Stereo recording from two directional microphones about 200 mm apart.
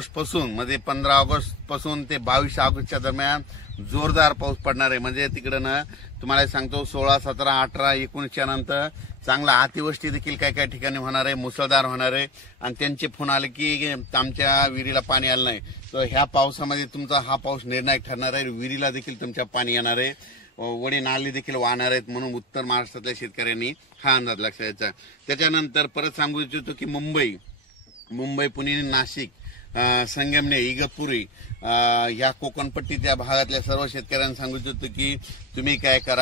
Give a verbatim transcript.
पासून म्हणजे पंधरा ऑगस्ट पासून ते बावीस ऑगस्टच्या दरम्यान जोरदार पाऊस पडणार आहे. म्हणजे तिकडं ना तुम्हाला सांगतो सोळा सतरा अठरा एकोणीसच्या नंतर चांगला अतिवृष्टी देखील काही काही ठिकाणी होणार आहे, मुसळधार होणार आहे. आणि त्यांचे फोन आले की आमच्या विहिरीला पाणी आलं नाही, तर ह्या पावसामध्ये तुमचा हा पाऊस निर्णायक ठरणार आहे. विहिरीला देखील तुमच्या पाणी येणार आहे, वडी नाली देखील वाहणार आहेत. म्हणून उत्तर महाराष्ट्रातल्या शेतकऱ्यांनी हा अंदाज लक्षात द्यायचा. त्याच्यानंतर परत सांगू इच्छितो की मुंबई मुंबई पुणे नाशिक संगमनेर इगतपुरी या कोकणपट्टी त्या भागातल्या सर्व शेतकऱ्यांना सांगू इच्छितो की तुम्ही काय करा,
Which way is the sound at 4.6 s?
20° right (ahead or behind).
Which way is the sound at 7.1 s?
25° right (ahead or behind).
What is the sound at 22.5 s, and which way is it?
A man's voice, 70° left (ahead or behind).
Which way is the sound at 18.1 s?
35° left (ahead or behind).